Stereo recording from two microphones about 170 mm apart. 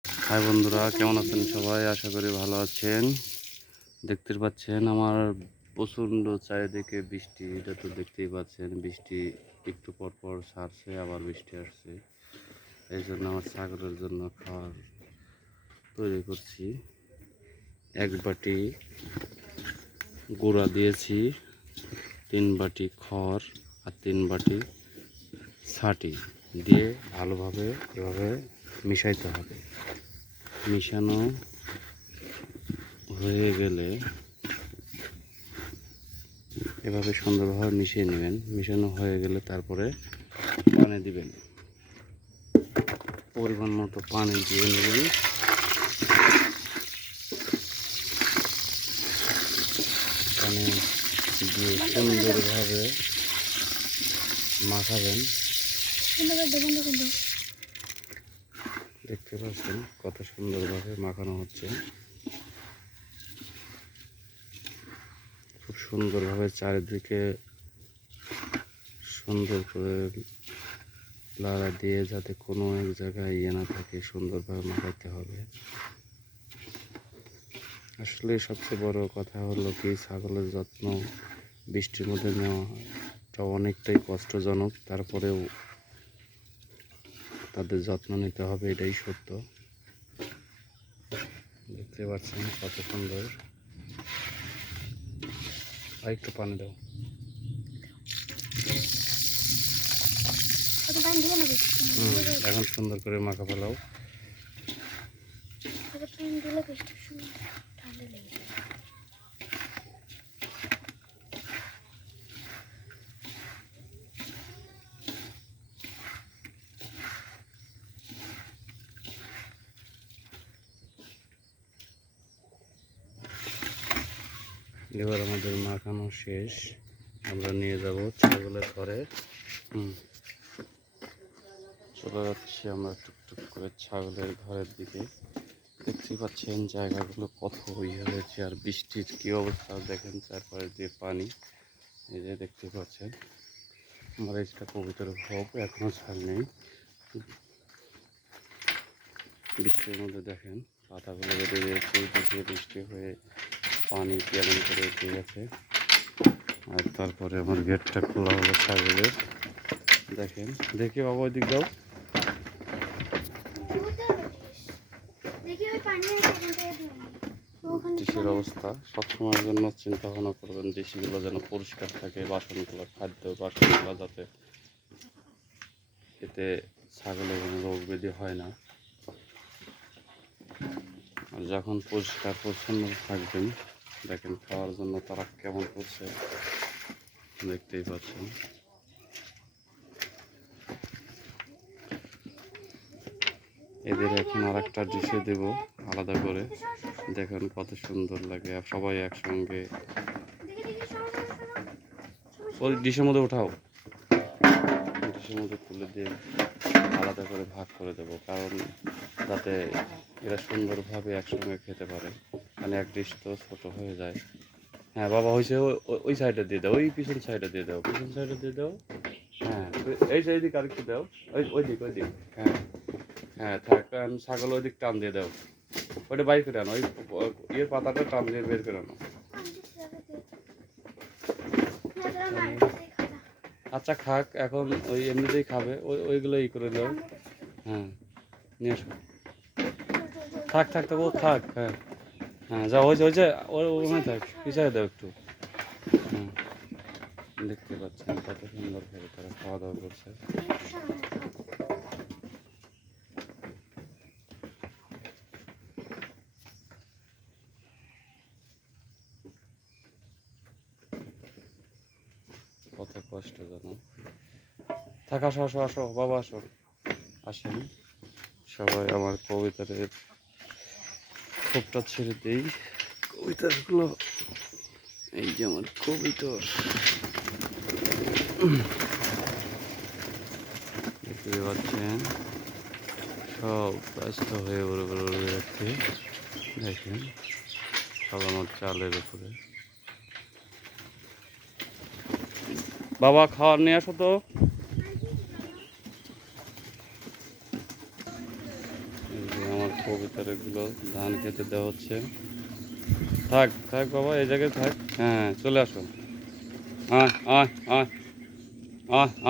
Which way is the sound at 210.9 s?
5° left (ahead or behind).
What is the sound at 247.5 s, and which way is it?
Speech, centre (ahead or behind).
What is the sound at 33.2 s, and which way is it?
Speech, 45° left (ahead or behind).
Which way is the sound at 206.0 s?
5° left (ahead or behind).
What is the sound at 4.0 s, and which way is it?
Speech, 35° left (ahead or behind).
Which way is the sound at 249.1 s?
Centre (ahead or behind).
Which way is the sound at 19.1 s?
15° left (ahead or behind).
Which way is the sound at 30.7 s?
40° left (ahead or behind).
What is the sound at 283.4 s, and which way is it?
Speech, centre (ahead or behind).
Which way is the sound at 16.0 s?
30° left (ahead or behind).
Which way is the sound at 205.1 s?
5° left (ahead or behind).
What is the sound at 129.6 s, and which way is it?
Speech, 5° right (ahead or behind).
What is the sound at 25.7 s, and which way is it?
Speech, 50° left (ahead or behind).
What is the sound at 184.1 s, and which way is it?
Speech, 5° left (ahead or behind).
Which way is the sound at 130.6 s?
5° right (ahead or behind).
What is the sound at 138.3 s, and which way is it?
Speech, 30° right (ahead or behind).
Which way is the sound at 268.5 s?
Centre (ahead or behind).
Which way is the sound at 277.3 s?
45° left (ahead or behind).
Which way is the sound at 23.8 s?
30° left (ahead or behind).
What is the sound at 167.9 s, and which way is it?
Speech, centre (ahead or behind).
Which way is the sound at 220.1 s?
15° right (ahead or behind).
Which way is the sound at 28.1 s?
15° left (ahead or behind).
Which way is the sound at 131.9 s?
20° right (ahead or behind).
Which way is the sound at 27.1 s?
15° left (ahead or behind).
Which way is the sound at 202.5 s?
Centre (ahead or behind).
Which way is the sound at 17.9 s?
15° left (ahead or behind).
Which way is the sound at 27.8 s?
5° left (ahead or behind).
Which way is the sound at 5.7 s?
5° left (ahead or behind).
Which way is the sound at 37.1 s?
15° left (ahead or behind).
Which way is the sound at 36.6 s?
Centre (ahead or behind).